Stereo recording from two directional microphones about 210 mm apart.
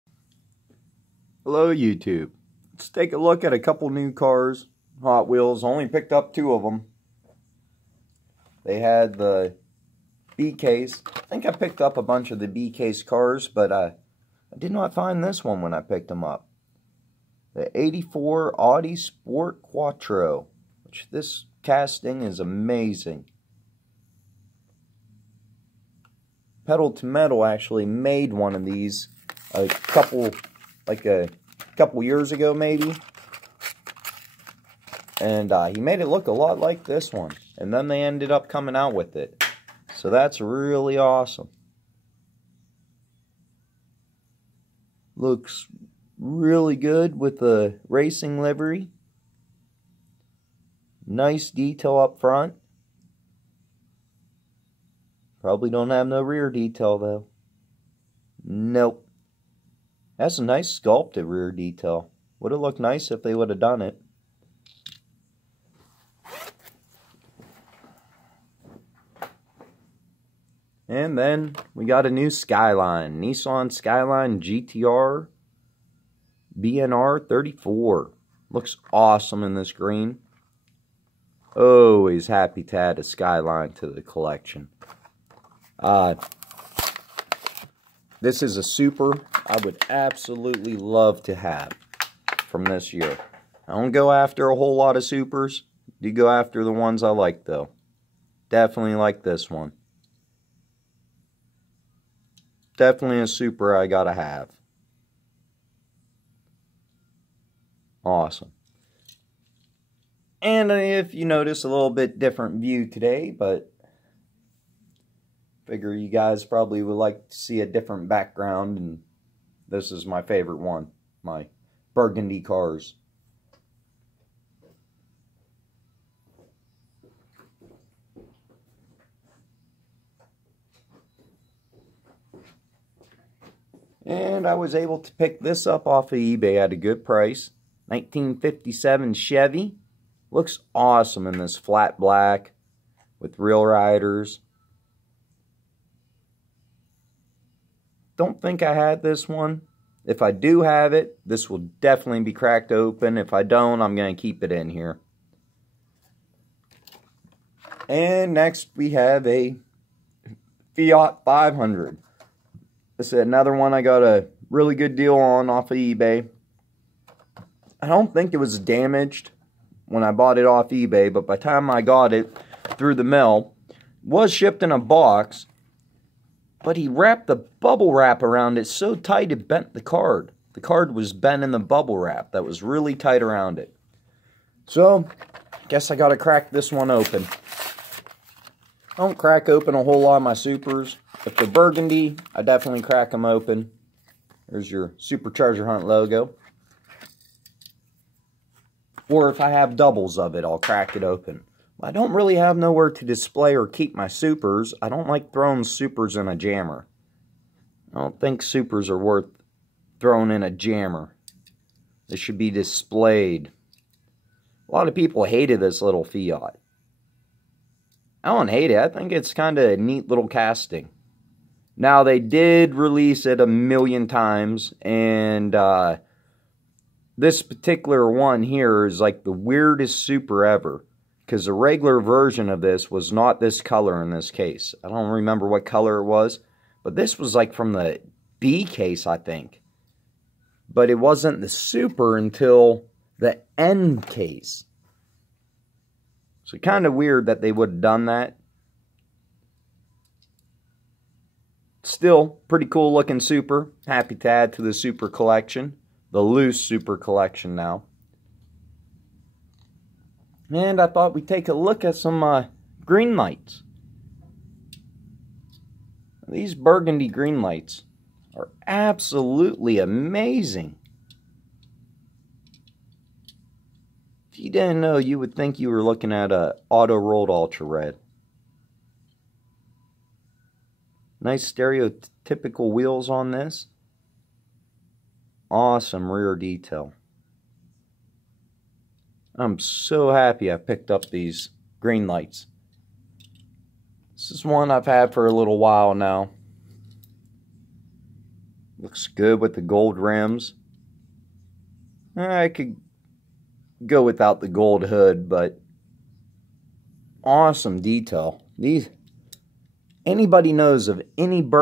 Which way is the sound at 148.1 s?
5° right (ahead or behind).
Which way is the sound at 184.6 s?
20° right (ahead or behind).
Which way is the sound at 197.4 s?
10° right (ahead or behind).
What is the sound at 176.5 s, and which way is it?
Speech, centre (ahead or behind).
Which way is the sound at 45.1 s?
5° right (ahead or behind).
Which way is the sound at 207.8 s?
5° right (ahead or behind).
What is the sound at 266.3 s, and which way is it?
Speech, 5° right (ahead or behind).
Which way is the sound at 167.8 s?
10° right (ahead or behind).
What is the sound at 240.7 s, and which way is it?
Speech, 5° right (ahead or behind).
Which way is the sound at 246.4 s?
5° right (ahead or behind).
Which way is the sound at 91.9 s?
Centre (ahead or behind).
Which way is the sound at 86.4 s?
15° right (ahead or behind).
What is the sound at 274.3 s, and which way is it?
Speech, 5° right (ahead or behind).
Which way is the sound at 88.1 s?
15° right (ahead or behind).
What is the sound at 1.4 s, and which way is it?
Speech, 5° right (ahead or behind).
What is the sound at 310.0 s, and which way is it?
Speech, 20° right (ahead or behind).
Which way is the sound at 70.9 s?
10° right (ahead or behind).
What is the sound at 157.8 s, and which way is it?
Speech, 15° right (ahead or behind).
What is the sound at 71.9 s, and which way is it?
Speech, 10° right (ahead or behind).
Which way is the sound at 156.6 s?
30° left (ahead or behind).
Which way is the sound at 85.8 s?
25° right (ahead or behind).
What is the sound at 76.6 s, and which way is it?
Speech, 5° right (ahead or behind).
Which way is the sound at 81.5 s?
10° right (ahead or behind).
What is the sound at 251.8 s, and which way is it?
Speech, 5° right (ahead or behind).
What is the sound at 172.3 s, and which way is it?
Pigeon, 25° right (ahead or behind).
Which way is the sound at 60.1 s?
5° right (ahead or behind).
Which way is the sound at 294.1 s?
5° right (ahead or behind).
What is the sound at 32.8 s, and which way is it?
Speech, 30° right (ahead or behind).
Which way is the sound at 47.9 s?
5° right (ahead or behind).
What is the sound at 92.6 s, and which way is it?
Speech, 10° right (ahead or behind).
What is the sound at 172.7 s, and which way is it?
Speech, centre (ahead or behind).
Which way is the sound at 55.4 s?
5° right (ahead or behind).